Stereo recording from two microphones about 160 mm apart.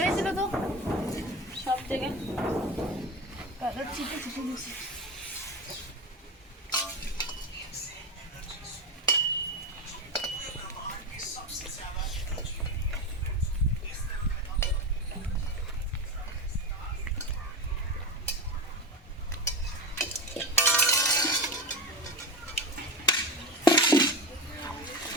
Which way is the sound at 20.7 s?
15° left (ahead or behind).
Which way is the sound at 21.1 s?
25° left (ahead or behind).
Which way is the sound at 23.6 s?
25° left (ahead or behind).